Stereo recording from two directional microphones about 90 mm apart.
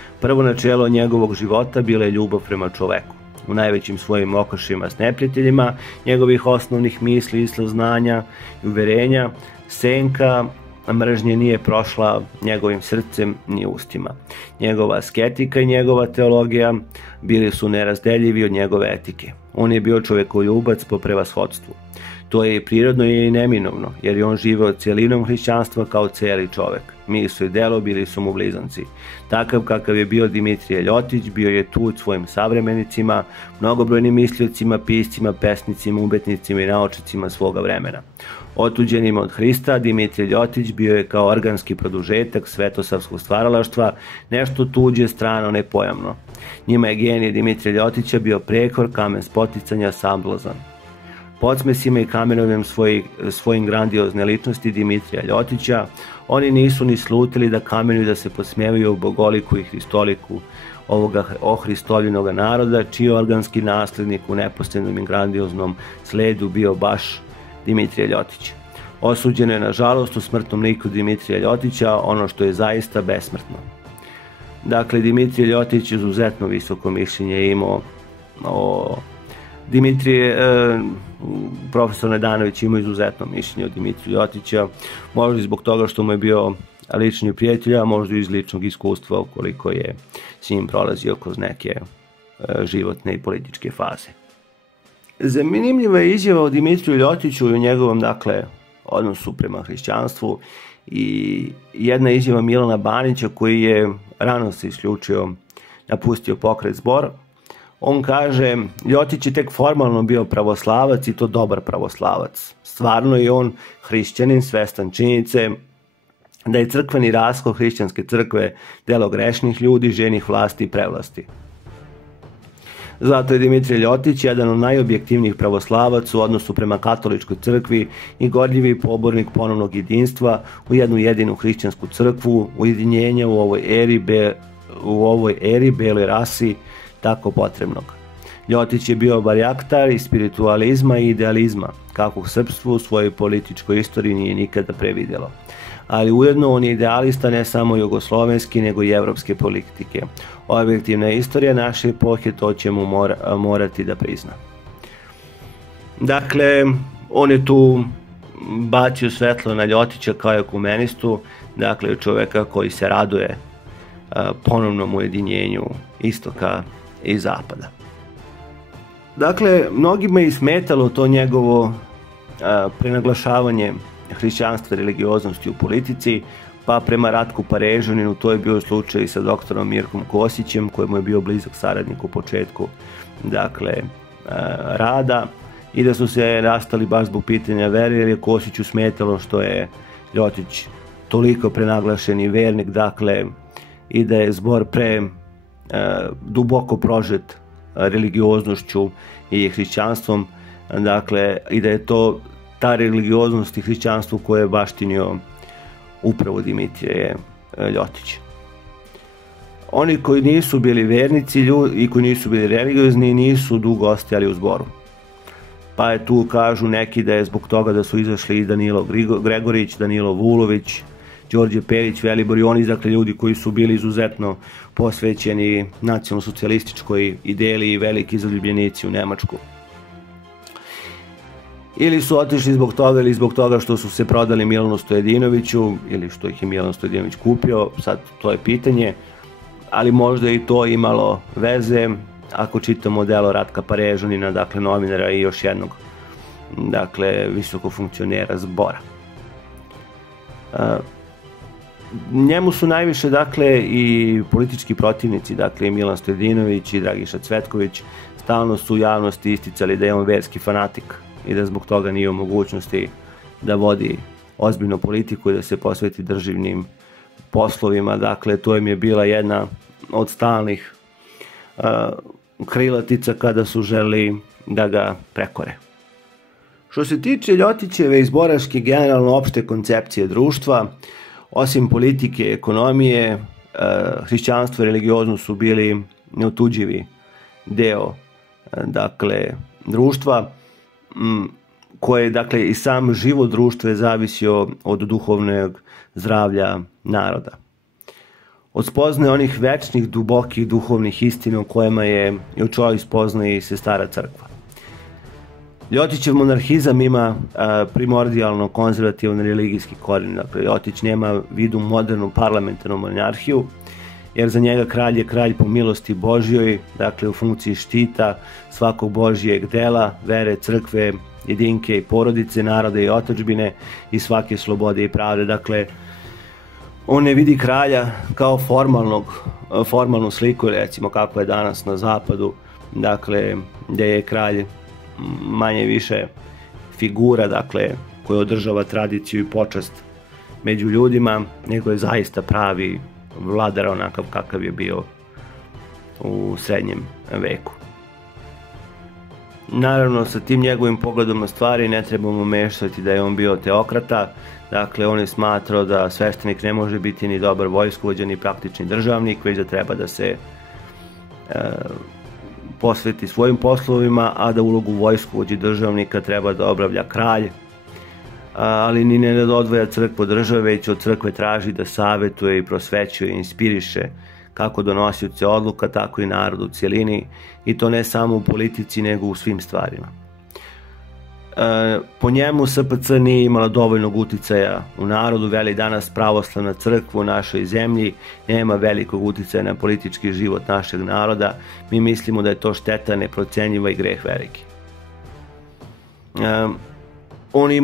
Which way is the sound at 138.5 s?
50° left (ahead or behind).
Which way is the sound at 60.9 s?
35° left (ahead or behind).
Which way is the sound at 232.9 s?
25° left (ahead or behind).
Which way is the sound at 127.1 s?
45° left (ahead or behind).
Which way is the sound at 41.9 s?
45° left (ahead or behind).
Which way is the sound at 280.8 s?
50° left (ahead or behind).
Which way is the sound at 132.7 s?
40° left (ahead or behind).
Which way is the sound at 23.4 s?
40° left (ahead or behind).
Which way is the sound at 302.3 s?
50° left (ahead or behind).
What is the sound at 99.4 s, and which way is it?
Speech, 40° left (ahead or behind).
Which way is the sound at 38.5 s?
40° left (ahead or behind).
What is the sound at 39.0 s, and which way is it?
Speech, 30° left (ahead or behind).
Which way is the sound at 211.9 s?
50° left (ahead or behind).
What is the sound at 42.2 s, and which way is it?
Speech, 35° left (ahead or behind).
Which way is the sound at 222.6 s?
25° left (ahead or behind).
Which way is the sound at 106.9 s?
55° left (ahead or behind).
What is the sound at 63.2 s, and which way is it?
Speech, 30° left (ahead or behind).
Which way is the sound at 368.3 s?
35° left (ahead or behind).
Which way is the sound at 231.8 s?
40° left (ahead or behind).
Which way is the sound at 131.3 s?
45° left (ahead or behind).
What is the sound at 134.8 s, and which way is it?
Speech, 55° left (ahead or behind).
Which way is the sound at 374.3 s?
35° left (ahead or behind).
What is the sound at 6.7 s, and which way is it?
Speech, 40° left (ahead or behind).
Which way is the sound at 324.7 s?
40° left (ahead or behind).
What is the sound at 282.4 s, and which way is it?
Speech, 65° left (ahead or behind).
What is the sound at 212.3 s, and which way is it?
Speech, 35° left (ahead or behind).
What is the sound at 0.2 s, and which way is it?
Speech, 25° left (ahead or behind).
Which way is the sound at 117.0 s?
30° left (ahead or behind).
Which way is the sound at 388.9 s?
45° left (ahead or behind).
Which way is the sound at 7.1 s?
15° left (ahead or behind).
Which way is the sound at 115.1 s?
30° left (ahead or behind).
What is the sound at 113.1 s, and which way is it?
Speech, 45° left (ahead or behind).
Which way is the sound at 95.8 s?
30° left (ahead or behind).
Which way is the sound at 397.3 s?
50° left (ahead or behind).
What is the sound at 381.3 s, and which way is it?
Speech, 45° left (ahead or behind).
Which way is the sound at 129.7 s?
30° left (ahead or behind).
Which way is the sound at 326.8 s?
30° left (ahead or behind).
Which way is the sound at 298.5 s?
45° left (ahead or behind).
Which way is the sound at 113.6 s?
35° left (ahead or behind).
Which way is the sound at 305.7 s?
45° left (ahead or behind).